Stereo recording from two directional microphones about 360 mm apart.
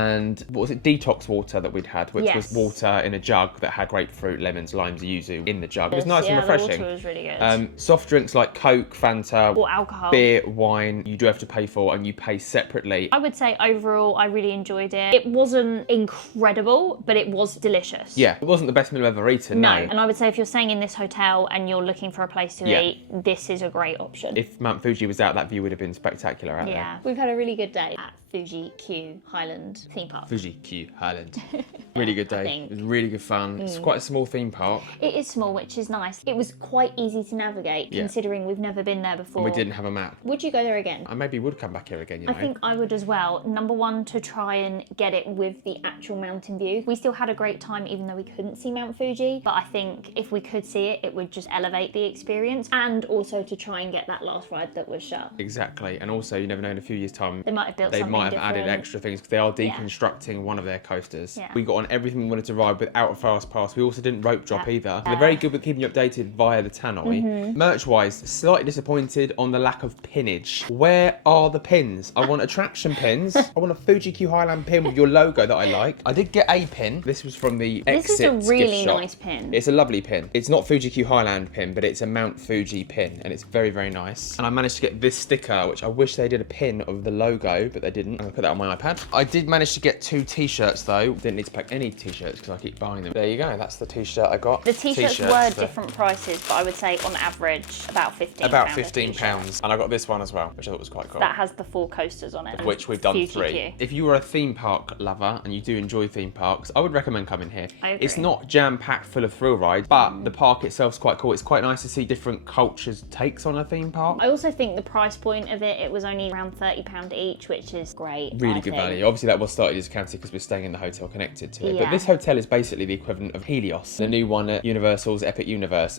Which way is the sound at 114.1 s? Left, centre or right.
Right.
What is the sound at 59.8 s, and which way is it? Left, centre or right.
Speech, left.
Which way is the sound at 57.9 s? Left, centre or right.
Left.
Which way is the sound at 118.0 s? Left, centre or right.
Centre.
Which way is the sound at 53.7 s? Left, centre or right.
Right.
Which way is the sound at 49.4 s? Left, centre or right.
Right.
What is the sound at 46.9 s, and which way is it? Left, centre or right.
A woman's voice, right.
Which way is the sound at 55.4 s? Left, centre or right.
Left.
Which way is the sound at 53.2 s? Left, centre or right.
Centre.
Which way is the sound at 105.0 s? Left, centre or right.
Left.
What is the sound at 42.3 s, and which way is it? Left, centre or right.
A woman's voice, right.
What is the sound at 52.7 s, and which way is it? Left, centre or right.
Speech, right.